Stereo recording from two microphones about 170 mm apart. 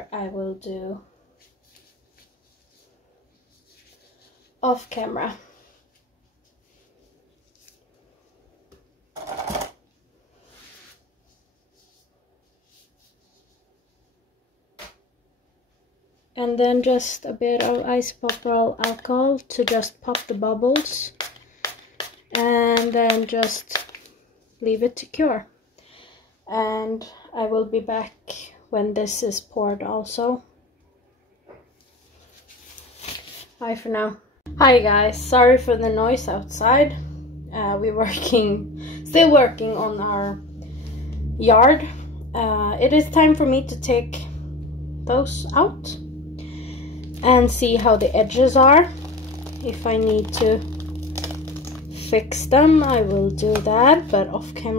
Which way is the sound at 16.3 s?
35° left (ahead or behind).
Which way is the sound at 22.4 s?
50° left (ahead or behind).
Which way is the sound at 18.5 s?
55° left (ahead or behind).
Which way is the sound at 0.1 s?
45° left (ahead or behind).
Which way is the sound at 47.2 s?
40° left (ahead or behind).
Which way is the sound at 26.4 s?
20° left (ahead or behind).